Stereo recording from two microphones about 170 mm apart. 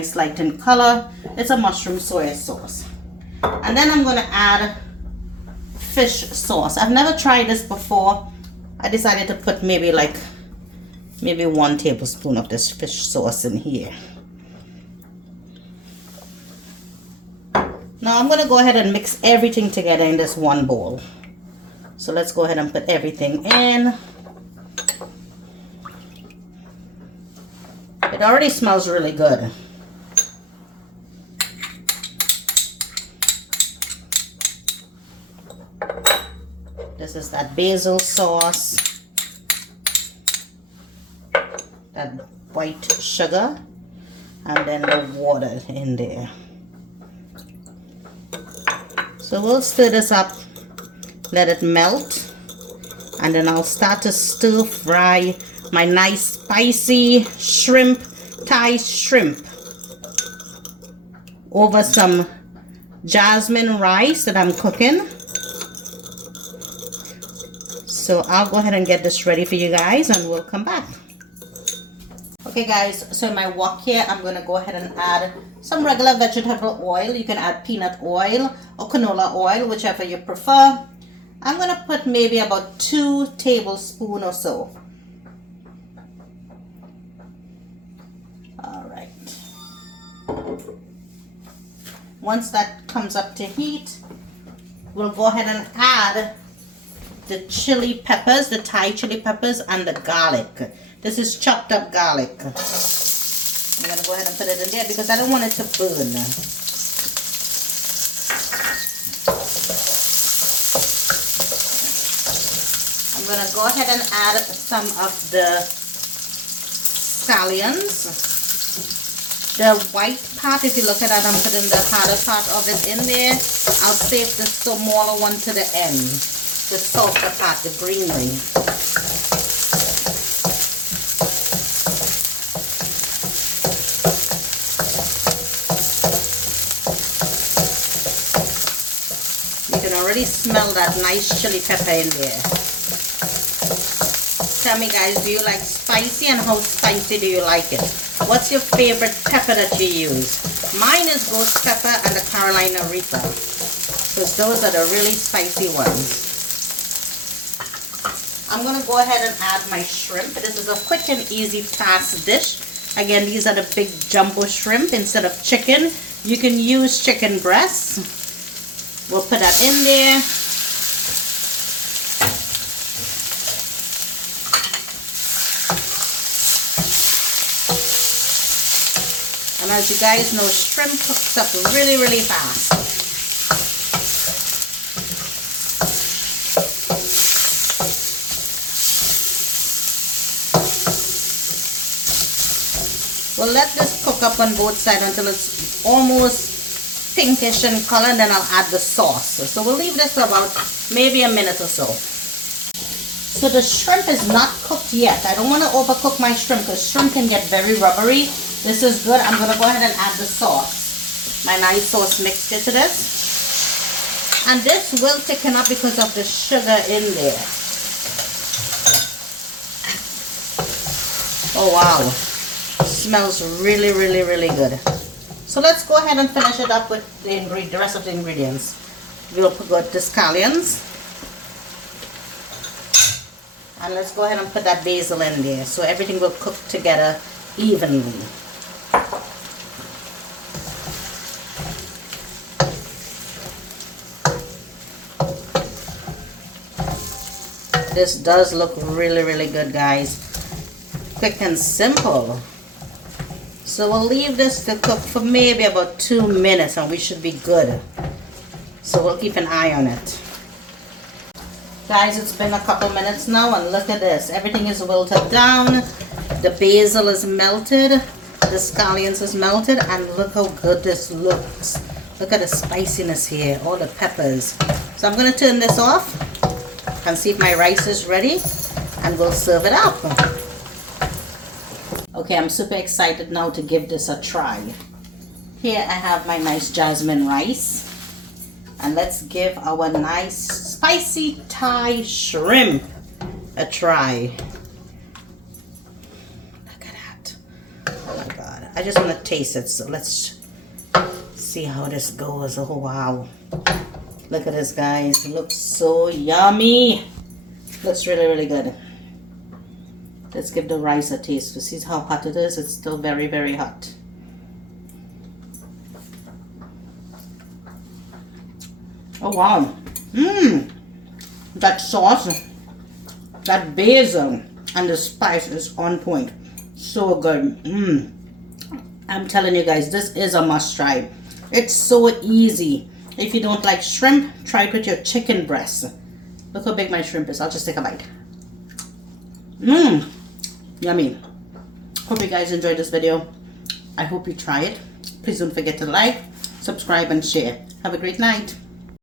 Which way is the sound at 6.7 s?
20° right (ahead or behind).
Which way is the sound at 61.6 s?
50° right (ahead or behind).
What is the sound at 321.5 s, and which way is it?
A woman's voice, 25° right (ahead or behind).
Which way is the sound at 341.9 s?
25° right (ahead or behind).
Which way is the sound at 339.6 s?
20° right (ahead or behind).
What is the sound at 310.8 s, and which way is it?
A woman's voice, 25° right (ahead or behind).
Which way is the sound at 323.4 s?
25° right (ahead or behind).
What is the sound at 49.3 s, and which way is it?
Speech, 45° right (ahead or behind).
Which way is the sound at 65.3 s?
5° right (ahead or behind).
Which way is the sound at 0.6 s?
10° right (ahead or behind).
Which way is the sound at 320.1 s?
20° right (ahead or behind).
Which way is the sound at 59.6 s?
5° right (ahead or behind).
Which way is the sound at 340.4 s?
25° right (ahead or behind).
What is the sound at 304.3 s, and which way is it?
Speech, 50° right (ahead or behind).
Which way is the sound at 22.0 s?
40° right (ahead or behind).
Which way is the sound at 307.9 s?
25° right (ahead or behind).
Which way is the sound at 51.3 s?
50° right (ahead or behind).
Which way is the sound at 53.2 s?
50° right (ahead or behind).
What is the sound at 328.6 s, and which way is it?
Speech, 25° right (ahead or behind).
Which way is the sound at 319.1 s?
25° right (ahead or behind).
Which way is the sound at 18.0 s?
40° right (ahead or behind).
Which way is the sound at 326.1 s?
25° right (ahead or behind).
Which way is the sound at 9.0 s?
35° right (ahead or behind).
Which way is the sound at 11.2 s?
40° right (ahead or behind).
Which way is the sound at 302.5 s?
50° right (ahead or behind).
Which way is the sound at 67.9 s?
45° right (ahead or behind).